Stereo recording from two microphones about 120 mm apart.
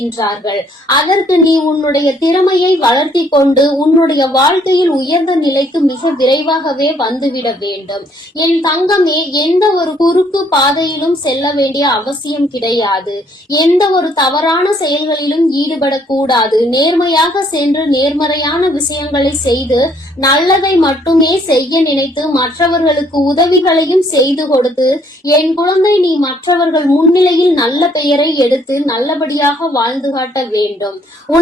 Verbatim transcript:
என்றார்கள். அதற்கு நீ உன்னுடைய திறமையை வளர்த்தி கொண்டு உன்னுடைய வாழ்க்கையில் உயர்ந்த நிலைக்கு மிக விரைவாகவே வந்துவிட வேண்டும். என் தங்கமே, எந்த ஒரு குறுக்கு பாதையிலும் செல்ல வேண்டிய அவசியம் கிடையாது. எந்த ஒரு தவறான செயல்களிலும் ஈடுபடக்கூடாது. நேர்மையாக சென்று நேர்மறையான விஷயங்களை செய்து நல்லதை மட்டுமே செய்ய நினைத்து மற்றவர்களுக்கு உதவிகளையும் செய்து கொடுத்து என் குழந்தை, நீ மற்றவர்கள் முன்னிலையில் நல்ல பெயரை எடுத்து நல்லபடியாக வாழ்ந்து காட்ட வேண்டும்.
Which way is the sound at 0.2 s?
35° left (ahead or behind).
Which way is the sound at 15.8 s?
40° left (ahead or behind).